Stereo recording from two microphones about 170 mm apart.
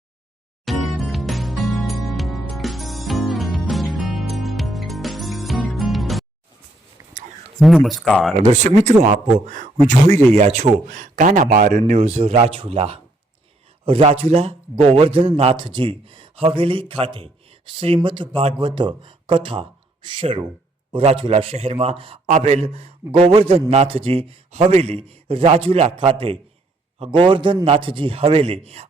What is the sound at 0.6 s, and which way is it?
Music, centre (ahead or behind).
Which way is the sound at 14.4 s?
35° right (ahead or behind).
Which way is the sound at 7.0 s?
20° right (ahead or behind).